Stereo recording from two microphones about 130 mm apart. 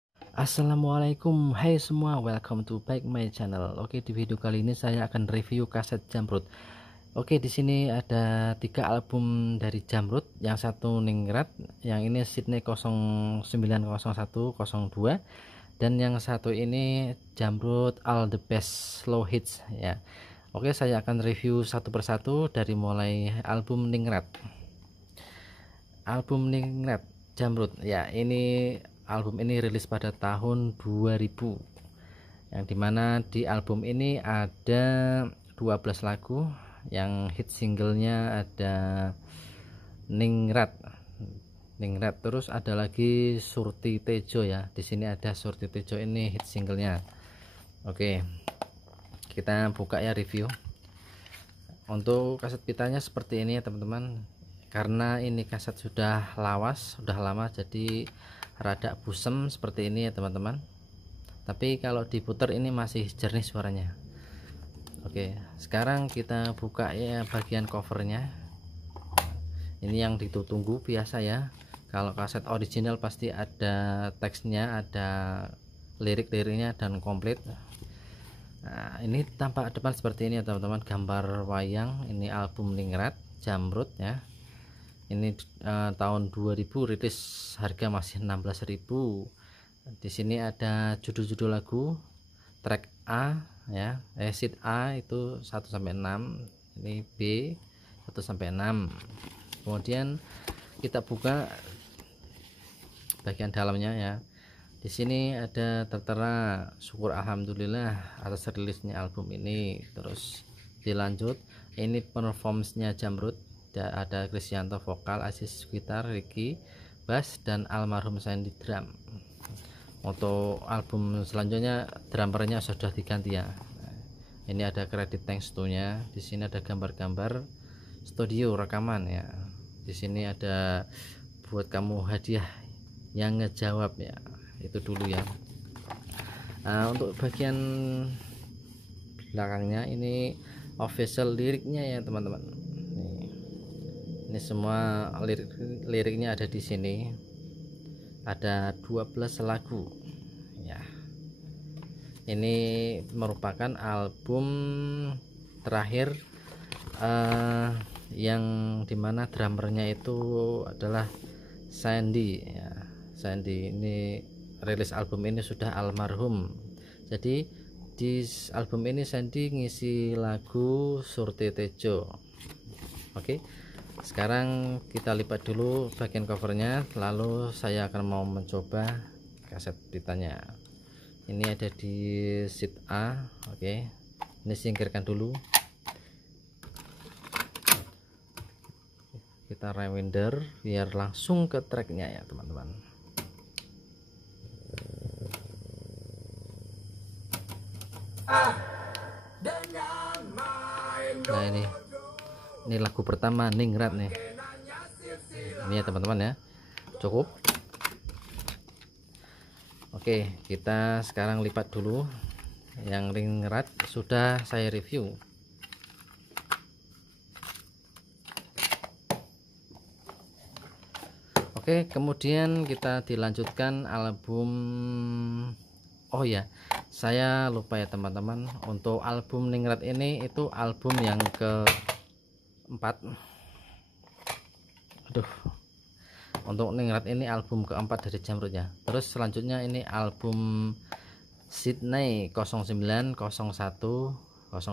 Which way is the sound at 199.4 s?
10° left (ahead or behind).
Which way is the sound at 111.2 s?
Centre (ahead or behind).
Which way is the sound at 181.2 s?
5° left (ahead or behind).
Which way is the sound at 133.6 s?
5° right (ahead or behind).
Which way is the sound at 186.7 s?
Centre (ahead or behind).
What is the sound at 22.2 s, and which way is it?
Speech, centre (ahead or behind).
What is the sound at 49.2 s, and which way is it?
Speech, centre (ahead or behind).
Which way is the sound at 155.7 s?
5° right (ahead or behind).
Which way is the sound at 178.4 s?
20° right (ahead or behind).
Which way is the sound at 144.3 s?
Centre (ahead or behind).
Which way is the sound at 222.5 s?
Centre (ahead or behind).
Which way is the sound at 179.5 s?
5° right (ahead or behind).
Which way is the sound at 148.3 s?
5° right (ahead or behind).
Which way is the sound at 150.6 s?
5° right (ahead or behind).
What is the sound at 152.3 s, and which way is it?
Speech, centre (ahead or behind).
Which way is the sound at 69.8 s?
5° right (ahead or behind).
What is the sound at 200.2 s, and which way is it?
Music, 10° left (ahead or behind).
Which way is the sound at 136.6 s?
15° right (ahead or behind).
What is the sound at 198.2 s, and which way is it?
Crow, 10° left (ahead or behind).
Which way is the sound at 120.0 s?
Centre (ahead or behind).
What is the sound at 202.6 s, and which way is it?
Speech, 15° right (ahead or behind).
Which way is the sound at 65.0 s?
5° right (ahead or behind).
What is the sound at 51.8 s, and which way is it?
Speech, 5° right (ahead or behind).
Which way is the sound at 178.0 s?
5° right (ahead or behind).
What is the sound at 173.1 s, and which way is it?
Speech, 5° right (ahead or behind).